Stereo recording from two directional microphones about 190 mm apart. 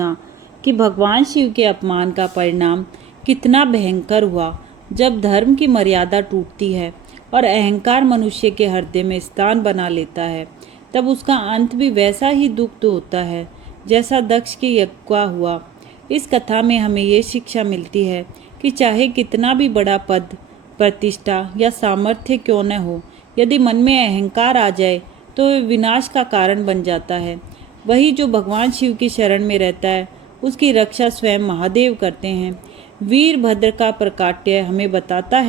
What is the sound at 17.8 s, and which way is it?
Speech, 35° right (ahead or behind).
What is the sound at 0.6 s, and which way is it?
A woman's voice, 15° right (ahead or behind).